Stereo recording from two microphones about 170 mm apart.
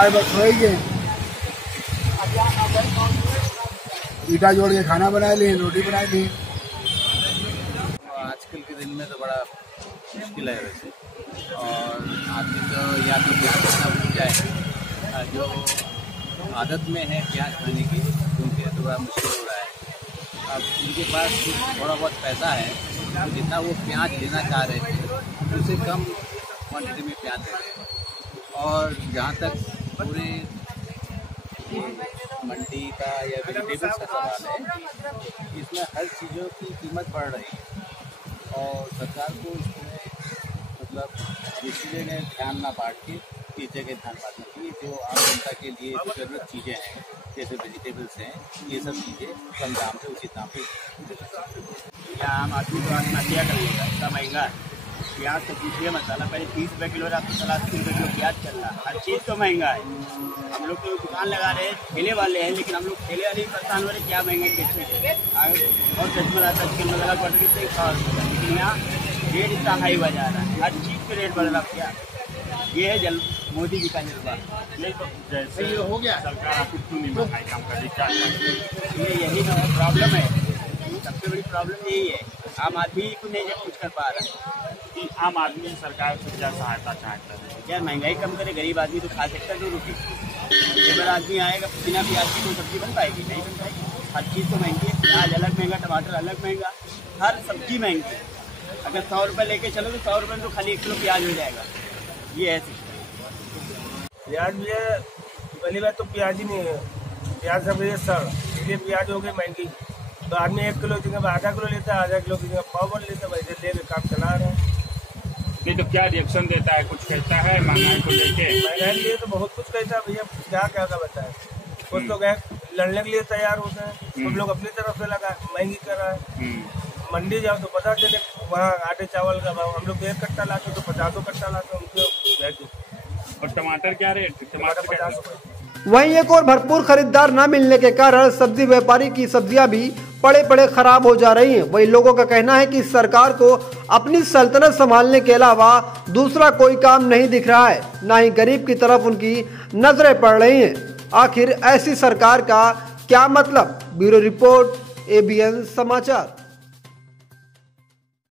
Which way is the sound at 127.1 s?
Centre (ahead or behind).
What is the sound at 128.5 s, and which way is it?
Speech, centre (ahead or behind).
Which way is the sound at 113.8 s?
Centre (ahead or behind).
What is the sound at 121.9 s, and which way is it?
Speech, 5° left (ahead or behind).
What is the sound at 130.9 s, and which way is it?
Speech, 5° right (ahead or behind).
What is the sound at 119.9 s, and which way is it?
Speech, centre (ahead or behind).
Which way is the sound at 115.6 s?
40° right (ahead or behind).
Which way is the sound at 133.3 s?
40° right (ahead or behind).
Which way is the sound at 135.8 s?
5° right (ahead or behind).